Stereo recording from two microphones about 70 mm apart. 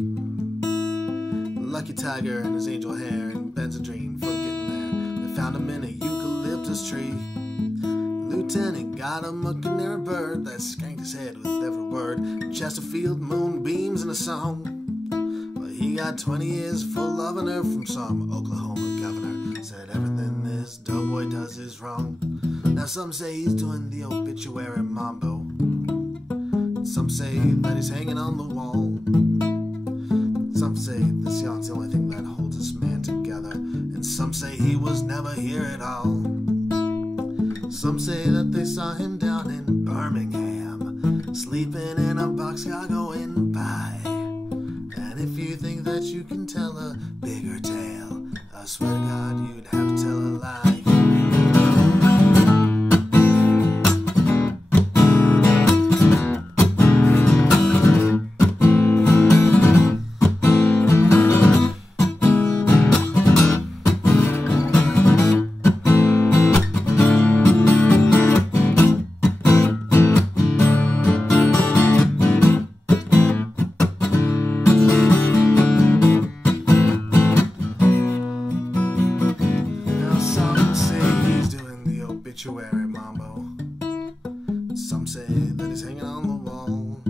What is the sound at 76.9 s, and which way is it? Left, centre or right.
Music, left.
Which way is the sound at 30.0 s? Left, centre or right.
Centre.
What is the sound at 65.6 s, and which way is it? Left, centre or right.
Guitar, left.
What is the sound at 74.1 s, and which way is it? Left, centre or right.
Guitar, left.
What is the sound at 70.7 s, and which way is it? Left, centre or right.
Music, centre.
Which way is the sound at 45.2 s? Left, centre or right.
Centre.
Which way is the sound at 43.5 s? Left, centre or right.
Centre.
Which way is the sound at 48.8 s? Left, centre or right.
Centre.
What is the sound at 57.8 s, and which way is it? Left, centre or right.
Guitar, left.